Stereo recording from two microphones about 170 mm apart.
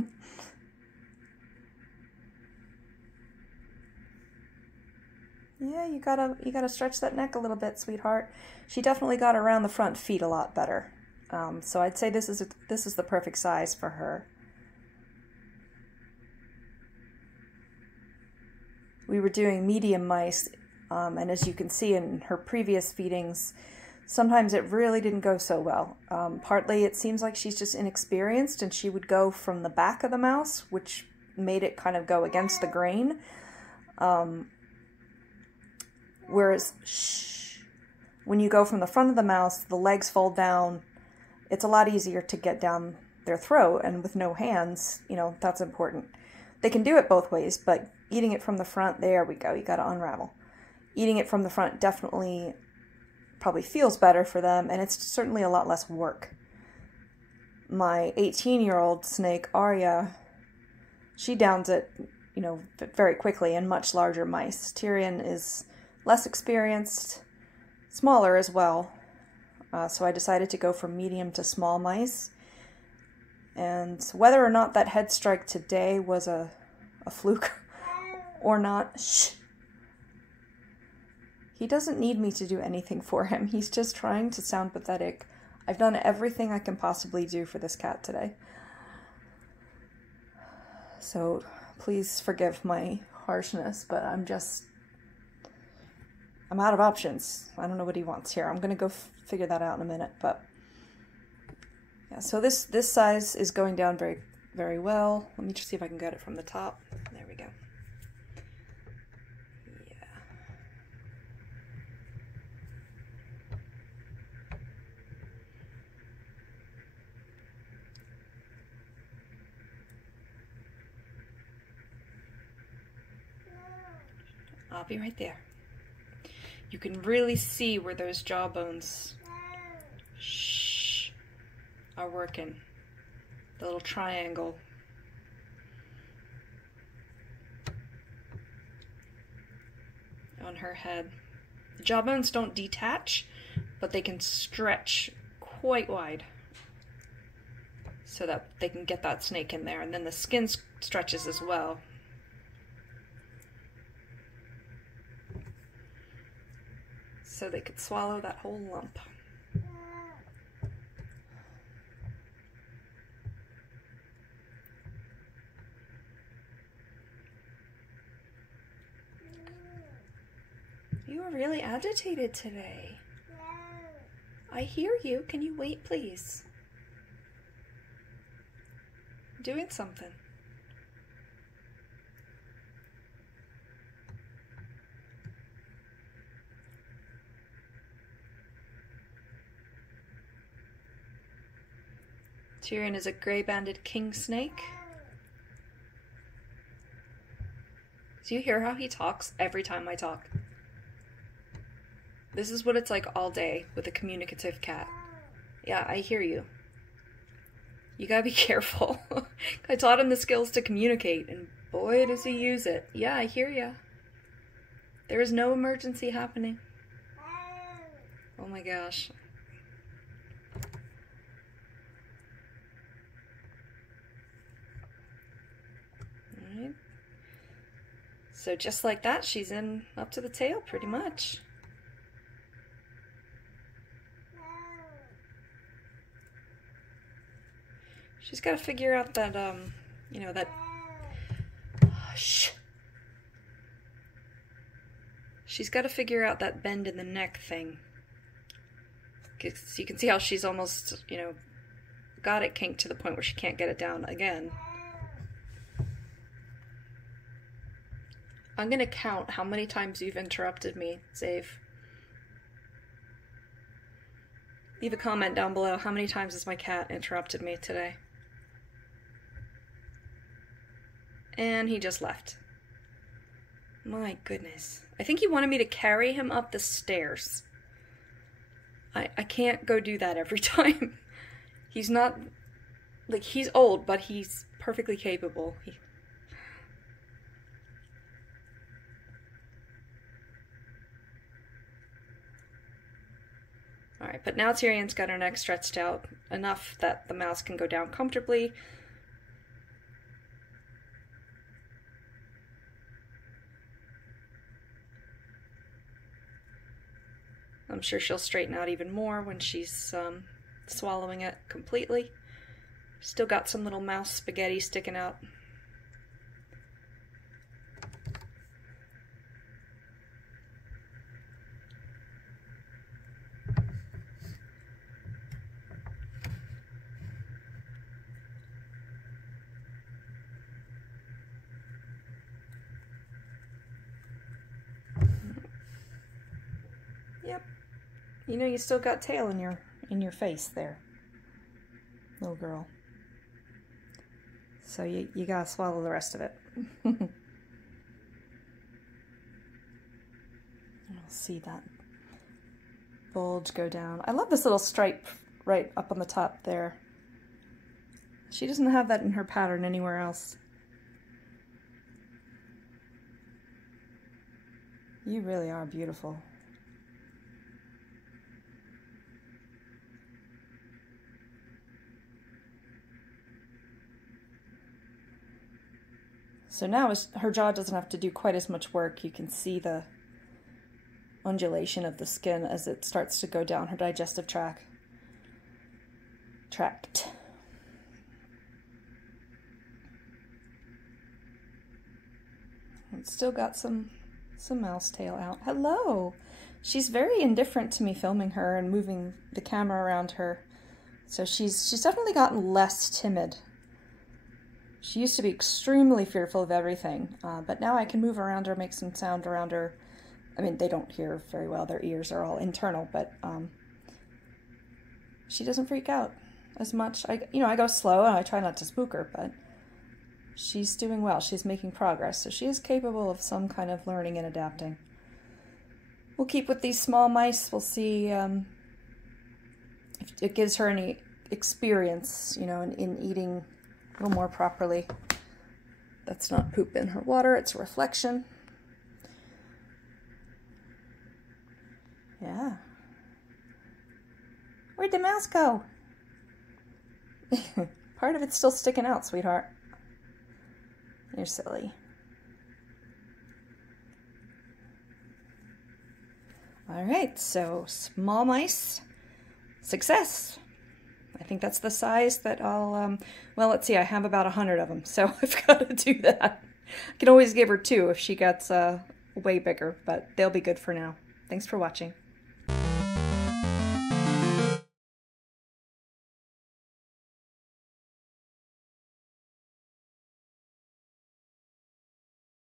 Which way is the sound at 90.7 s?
5° right (ahead or behind).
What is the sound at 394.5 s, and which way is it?
A woman's voice, 15° left (ahead or behind).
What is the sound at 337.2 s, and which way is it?
Vehicle, 15° left (ahead or behind).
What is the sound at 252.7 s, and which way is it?
A woman's voice, centre (ahead or behind).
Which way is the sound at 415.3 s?
5° right (ahead or behind).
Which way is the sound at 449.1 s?
10° right (ahead or behind).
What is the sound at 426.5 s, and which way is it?
Speech, 10° right (ahead or behind).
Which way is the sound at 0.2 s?
5° left (ahead or behind).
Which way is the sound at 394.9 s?
10° right (ahead or behind).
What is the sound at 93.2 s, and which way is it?
Speech, 15° left (ahead or behind).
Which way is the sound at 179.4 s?
Centre (ahead or behind).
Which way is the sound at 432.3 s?
20° right (ahead or behind).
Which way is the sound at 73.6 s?
Centre (ahead or behind).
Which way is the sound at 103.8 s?
Centre (ahead or behind).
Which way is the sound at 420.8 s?
10° right (ahead or behind).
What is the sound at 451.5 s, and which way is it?
A woman's voice, 10° right (ahead or behind).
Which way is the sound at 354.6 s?
15° left (ahead or behind).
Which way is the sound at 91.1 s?
Centre (ahead or behind).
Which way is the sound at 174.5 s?
10° left (ahead or behind).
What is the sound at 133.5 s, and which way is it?
Speech, centre (ahead or behind).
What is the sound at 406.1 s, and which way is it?
A woman's voice, 5° right (ahead or behind).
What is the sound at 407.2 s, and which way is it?
A woman's voice, centre (ahead or behind).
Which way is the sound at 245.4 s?
Centre (ahead or behind).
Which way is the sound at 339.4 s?
5° left (ahead or behind).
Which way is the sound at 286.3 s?
Centre (ahead or behind).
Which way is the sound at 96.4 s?
Centre (ahead or behind).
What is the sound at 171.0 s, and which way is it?
A woman's voice, 10° left (ahead or behind).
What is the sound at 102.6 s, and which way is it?
A woman's voice, 20° right (ahead or behind).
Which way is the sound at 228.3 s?
5° left (ahead or behind).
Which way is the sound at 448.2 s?
15° left (ahead or behind).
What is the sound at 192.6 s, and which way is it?
Speech, centre (ahead or behind).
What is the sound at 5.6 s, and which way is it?
Speech, centre (ahead or behind).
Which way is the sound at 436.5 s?
20° left (ahead or behind).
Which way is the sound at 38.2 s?
Centre (ahead or behind).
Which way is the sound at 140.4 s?
Centre (ahead or behind).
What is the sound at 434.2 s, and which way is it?
Speech, 5° right (ahead or behind).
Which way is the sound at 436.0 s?
10° left (ahead or behind).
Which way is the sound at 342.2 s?
5° left (ahead or behind).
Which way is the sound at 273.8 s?
Centre (ahead or behind).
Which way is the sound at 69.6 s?
10° left (ahead or behind).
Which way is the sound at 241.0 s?
Centre (ahead or behind).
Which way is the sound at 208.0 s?
Centre (ahead or behind).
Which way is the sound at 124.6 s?
Centre (ahead or behind).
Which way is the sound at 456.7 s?
Centre (ahead or behind).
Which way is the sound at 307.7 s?
Centre (ahead or behind).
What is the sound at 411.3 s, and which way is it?
A woman's voice, 10° right (ahead or behind).